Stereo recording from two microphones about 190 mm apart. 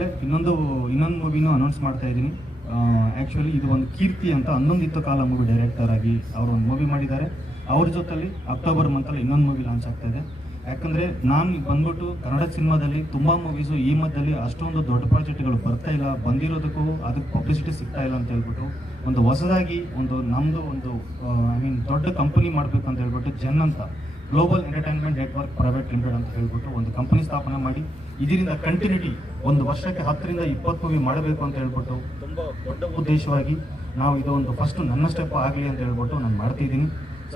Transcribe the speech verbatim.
ಇನ್ನೊಂದು ಇನ್ನೊಂದು ಮೂವಿನೂ ಅನೌನ್ಸ್ ಮಾಡ್ತಾ ಇದ್ದೀನಿ. ಆ್ಯಕ್ಚುಲಿ ಇದು ಒಂದು ಕೀರ್ತಿ ಅಂತ ಹನ್ನೊಂದಿತ್ತು ಕಾಲ ಮೂವಿ ಡೈರೆಕ್ಟರ್ ಆಗಿ ಅವರು ಒಂದು ಮೂವಿ ಮಾಡಿದ್ದಾರೆ. ಅವ್ರ ಜೊತೆಲಿ ಅಕ್ಟೋಬರ್ ಮಂತಲ್ಲಿ ಇನ್ನೊಂದು ಮೂವಿ ಲಾಂಚ್ ಆಗ್ತಾ ಇದೆ. ಯಾಕಂದರೆ ನಾನು ಬಂದ್ಬಿಟ್ಟು ಕನ್ನಡ ಸಿನಿಮಾದಲ್ಲಿ ತುಂಬ ಮೂವೀಸು ಈ ಮಧ್ಯದಲ್ಲಿ ಅಷ್ಟೊಂದು ದೊಡ್ಡ ಪ್ರಾಜೆಕ್ಟ್ಗಳು ಬರ್ತಾ ಇಲ್ಲ, ಬಂದಿರೋದಕ್ಕೂ ಅದಕ್ಕೆ ಪಬ್ಲಿಸಿಟಿ ಸಿಗ್ತಾ ಇಲ್ಲ ಅಂತ ಹೇಳ್ಬಿಟ್ಟು ಒಂದು ಹೊಸದಾಗಿ ಒಂದು ನಮ್ಮದು ಒಂದು ಐ ಮೀನ್ ದೊಡ್ಡ ಕಂಪನಿ ಮಾಡಬೇಕು ಅಂತ ಹೇಳ್ಬಿಟ್ಟು ಜನ್ ಅಂತ global entertainment network private limited ಅಂತ ಹೇಳ್ಬಿಟ್ಟು ಒಂದು ಕಂಪನಿ ಸ್ಥಾಪನೆ ಮಾಡಿ ಇದರಿಂದ ಕಂಟಿನ್ಯೂಟಿ ಒಂದು ವರ್ಷಕ್ಕೆ ಹತ್ತರಿಂದ ಇಪ್ಪತ್ತು ಮೂವಿ ಮಾಡಬೇಕು ಅಂತ ಹೇಳ್ಬಿಟ್ಟು ತುಂಬ ದೊಡ್ಡ ಉದ್ದೇಶವಾಗಿ ನಾವು ಇದು ಒಂದು ಫಸ್ಟ್ ನನ್ನ ಸ್ಟೆಪ್ ಆಗಲಿ ಅಂತ ಹೇಳ್ಬಿಟ್ಟು ನಾನು ಮಾಡ್ತಿದ್ದೀನಿ.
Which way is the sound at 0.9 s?
35° left (ahead or behind).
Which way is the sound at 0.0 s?
35° left (ahead or behind).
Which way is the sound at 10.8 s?
35° left (ahead or behind).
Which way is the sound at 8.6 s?
35° left (ahead or behind).